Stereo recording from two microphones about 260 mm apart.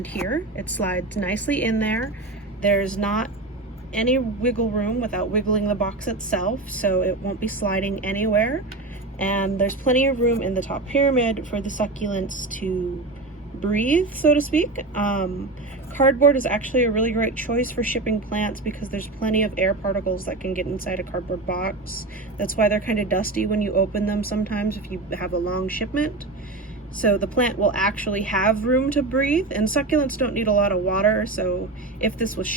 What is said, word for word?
Here, it slides nicely in there. There's not any wiggle room without wiggling the box itself, so it won't be sliding anywhere. And there's plenty of room in the top pyramid for the succulents to breathe, so to speak. Um, cardboard is actually a really great choice for shipping plants because there's plenty of air particles that can get inside a cardboard box. That's why they're kind of dusty when you open them sometimes if you have a long shipment. So the plant will actually have room to breathe, and succulents don't need a lot of water, so if this was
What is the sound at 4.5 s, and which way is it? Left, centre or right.
A woman's voice, left.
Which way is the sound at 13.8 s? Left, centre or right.
Left.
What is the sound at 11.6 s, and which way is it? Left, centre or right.
A woman's voice, left.